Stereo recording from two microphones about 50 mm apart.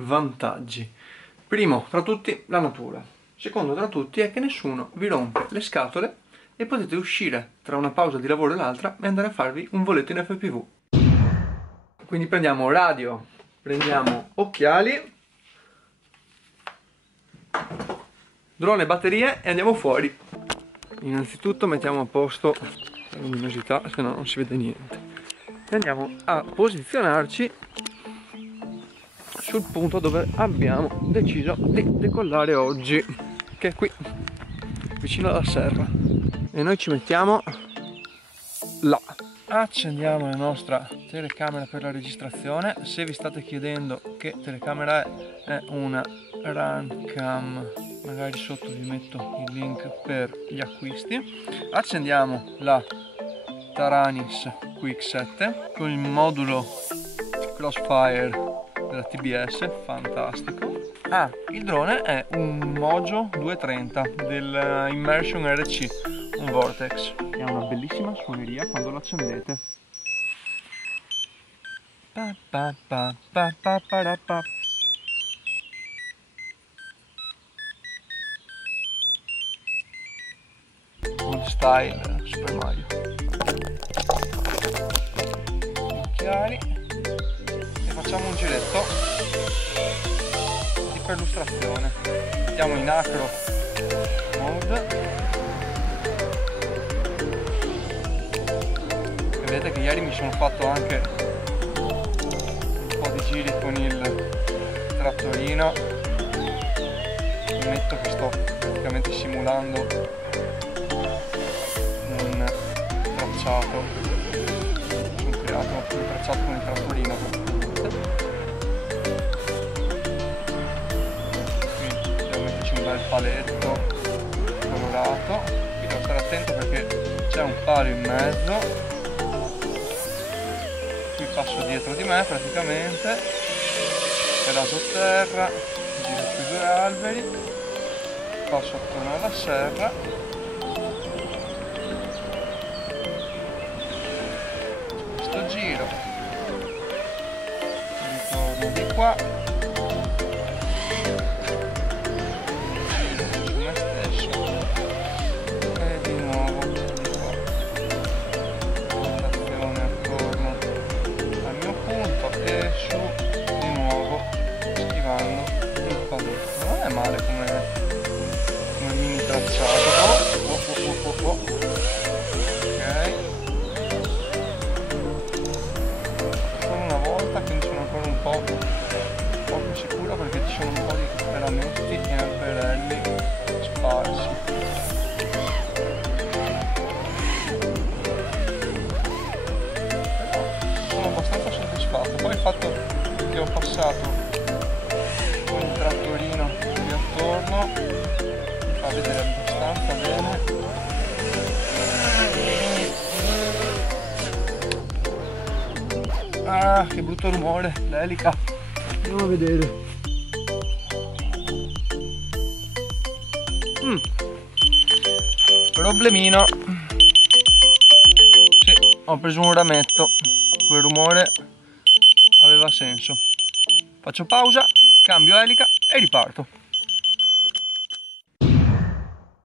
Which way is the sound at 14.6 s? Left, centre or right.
Centre.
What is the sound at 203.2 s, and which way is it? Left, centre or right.
Music, right.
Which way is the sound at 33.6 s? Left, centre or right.
Centre.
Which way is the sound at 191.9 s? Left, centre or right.
Centre.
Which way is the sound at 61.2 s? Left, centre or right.
Centre.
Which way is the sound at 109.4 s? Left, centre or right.
Centre.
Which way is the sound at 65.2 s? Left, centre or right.
Centre.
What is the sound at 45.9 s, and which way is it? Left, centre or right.
Speech, centre.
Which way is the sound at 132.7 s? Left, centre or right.
Left.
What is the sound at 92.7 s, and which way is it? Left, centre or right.
Speech, left.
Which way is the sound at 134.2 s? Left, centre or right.
Right.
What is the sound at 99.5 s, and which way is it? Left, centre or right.
Speech, centre.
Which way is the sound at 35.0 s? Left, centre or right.
Centre.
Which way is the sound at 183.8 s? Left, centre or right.
Centre.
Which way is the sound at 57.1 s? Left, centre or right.
Centre.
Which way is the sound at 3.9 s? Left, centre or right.
Centre.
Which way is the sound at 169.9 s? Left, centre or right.
Right.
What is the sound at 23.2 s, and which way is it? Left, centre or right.
Speech, left.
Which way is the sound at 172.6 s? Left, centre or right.
Right.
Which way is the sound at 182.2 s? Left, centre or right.
Centre.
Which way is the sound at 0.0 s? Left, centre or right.
Centre.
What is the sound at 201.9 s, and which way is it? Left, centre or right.
Vehicle, left.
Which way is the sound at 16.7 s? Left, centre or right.
Left.